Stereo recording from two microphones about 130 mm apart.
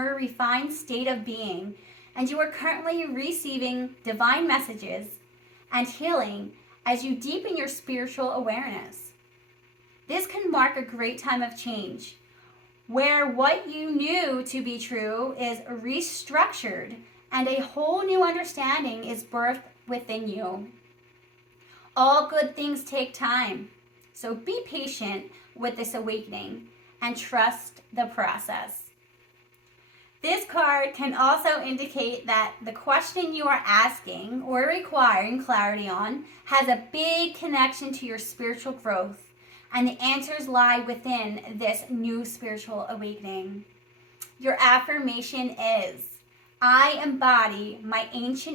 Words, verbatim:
a refined state of being, and you are currently receiving divine messages and healing as you deepen your spiritual awareness. This can mark a great time of change, where what you knew to be true is restructured and a whole new understanding is birthed within you. All good things take time, so be patient with this awakening and trust the process. This card can also indicate that the question you are asking or requiring clarity on has a big connection to your spiritual growth, and the answers lie within this new spiritual awakening. Your affirmation is, I embody my ancient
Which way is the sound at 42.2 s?
25° right (ahead or behind).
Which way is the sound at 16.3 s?
20° right (ahead or behind).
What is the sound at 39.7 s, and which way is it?
Speech, 20° right (ahead or behind).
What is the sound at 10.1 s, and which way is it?
A woman's voice, 25° right (ahead or behind).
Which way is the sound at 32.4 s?
25° right (ahead or behind).